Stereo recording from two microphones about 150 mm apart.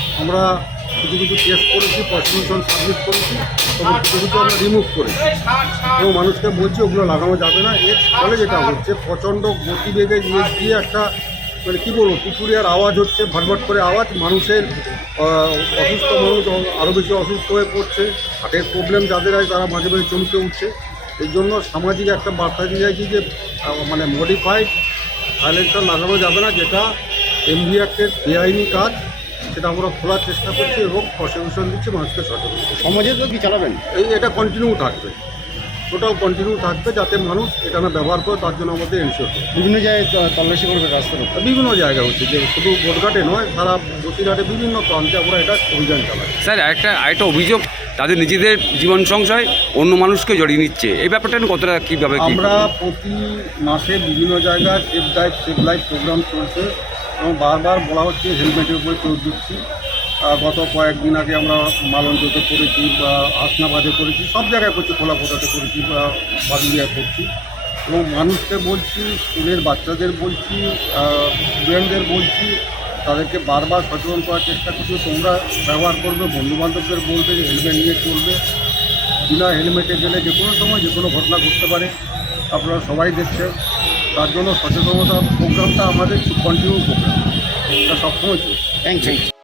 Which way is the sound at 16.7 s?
10° left (ahead or behind).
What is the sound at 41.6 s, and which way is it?
A man's voice, 10° left (ahead or behind).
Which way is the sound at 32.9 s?
65° left (ahead or behind).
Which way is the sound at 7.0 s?
10° left (ahead or behind).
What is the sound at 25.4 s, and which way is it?
Speech, 15° left (ahead or behind).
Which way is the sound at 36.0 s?
5° left (ahead or behind).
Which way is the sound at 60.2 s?
5° left (ahead or behind).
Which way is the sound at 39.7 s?
60° left (ahead or behind).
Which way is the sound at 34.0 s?
5° left (ahead or behind).